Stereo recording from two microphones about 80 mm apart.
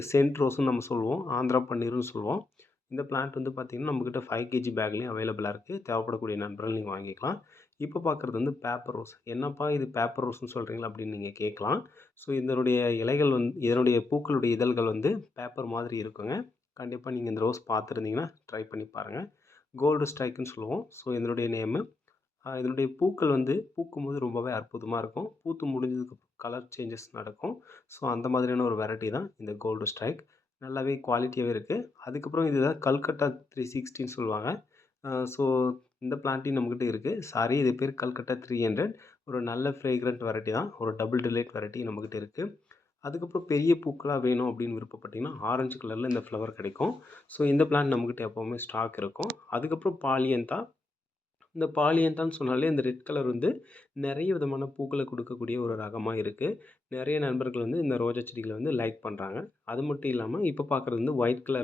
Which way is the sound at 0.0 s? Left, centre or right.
Left.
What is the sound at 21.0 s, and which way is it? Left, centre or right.
Speech, left.